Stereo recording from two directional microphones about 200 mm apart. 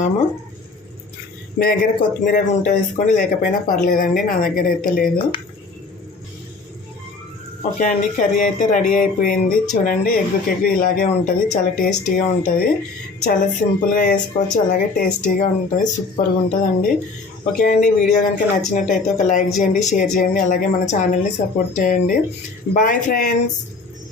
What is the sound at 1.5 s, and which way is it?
Speech, 45° left (ahead or behind).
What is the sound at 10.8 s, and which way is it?
Speech, 45° left (ahead or behind).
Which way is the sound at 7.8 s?
40° left (ahead or behind).